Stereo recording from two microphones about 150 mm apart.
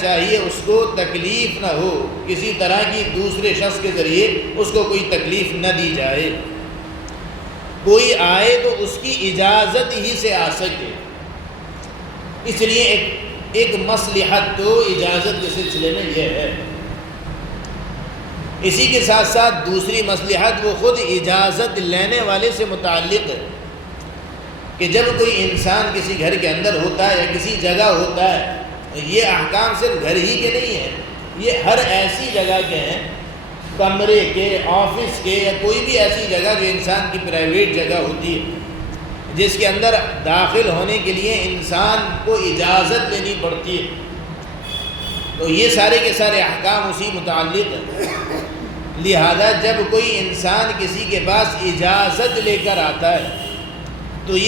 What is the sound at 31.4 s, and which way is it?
A man's voice, 45° left (ahead or behind).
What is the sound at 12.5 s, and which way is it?
Speech, 45° left (ahead or behind).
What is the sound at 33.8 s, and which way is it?
A man's voice, 40° left (ahead or behind).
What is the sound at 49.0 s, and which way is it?
A man's voice, 45° left (ahead or behind).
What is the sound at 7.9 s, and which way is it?
Speech, 45° left (ahead or behind).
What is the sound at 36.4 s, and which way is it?
A man's voice, 45° left (ahead or behind).